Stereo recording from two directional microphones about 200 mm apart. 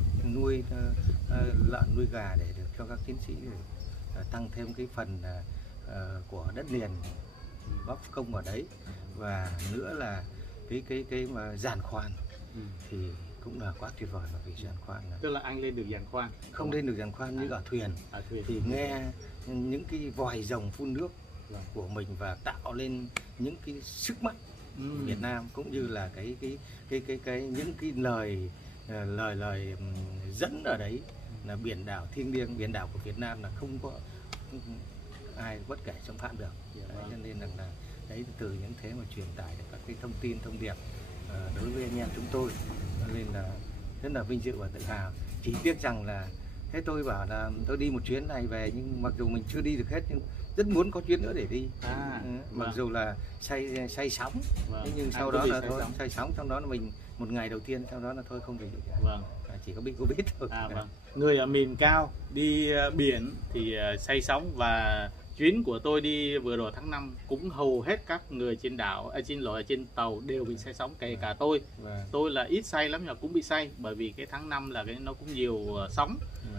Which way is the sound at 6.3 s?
5° left (ahead or behind).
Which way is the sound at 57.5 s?
10° left (ahead or behind).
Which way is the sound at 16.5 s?
5° left (ahead or behind).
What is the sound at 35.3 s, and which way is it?
Speech, 5° left (ahead or behind).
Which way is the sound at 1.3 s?
5° left (ahead or behind).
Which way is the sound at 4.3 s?
5° left (ahead or behind).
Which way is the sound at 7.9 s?
5° left (ahead or behind).